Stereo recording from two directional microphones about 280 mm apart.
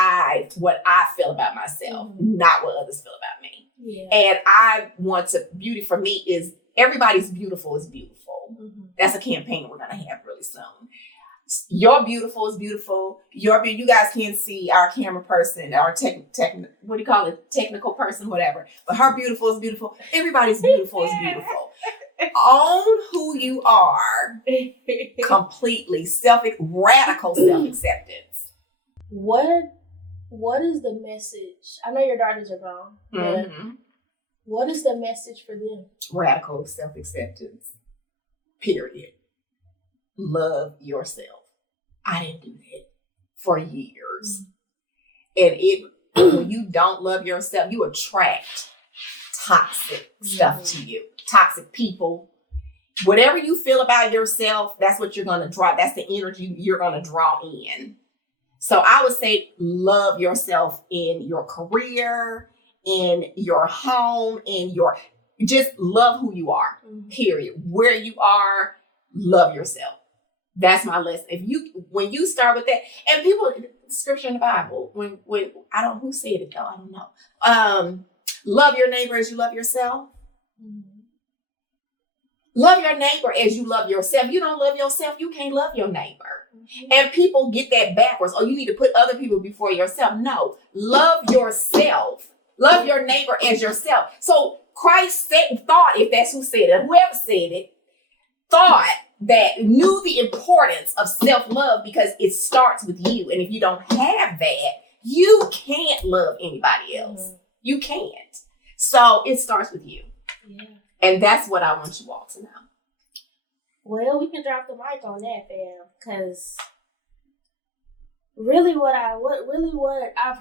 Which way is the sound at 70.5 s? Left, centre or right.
Centre.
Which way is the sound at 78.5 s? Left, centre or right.
Centre.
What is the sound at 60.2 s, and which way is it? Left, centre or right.
Speech, centre.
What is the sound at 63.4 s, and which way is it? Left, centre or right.
Speech, centre.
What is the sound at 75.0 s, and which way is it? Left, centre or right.
Speech, centre.